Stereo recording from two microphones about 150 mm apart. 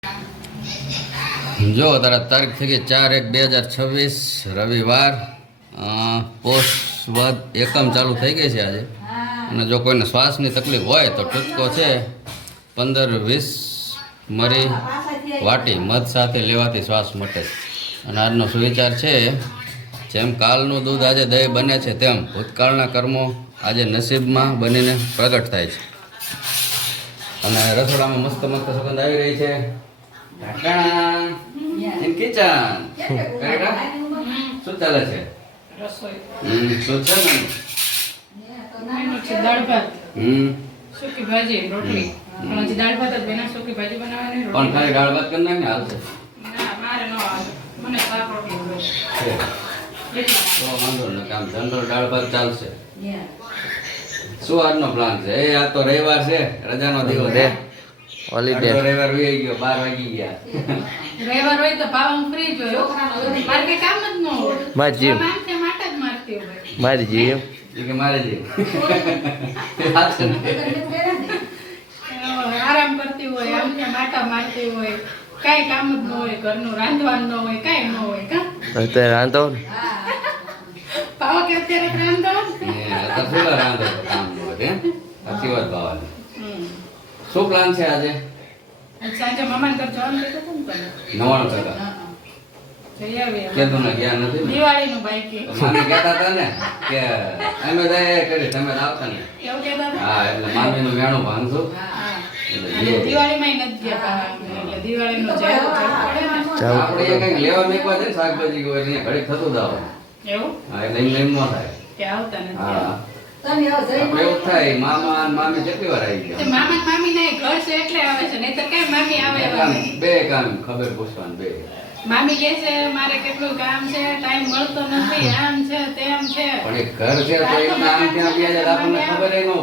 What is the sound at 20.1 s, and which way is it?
A man's voice, 80° right.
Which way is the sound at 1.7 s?
65° right (ahead or behind).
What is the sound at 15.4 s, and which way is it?
Speech, 70° right (ahead or behind).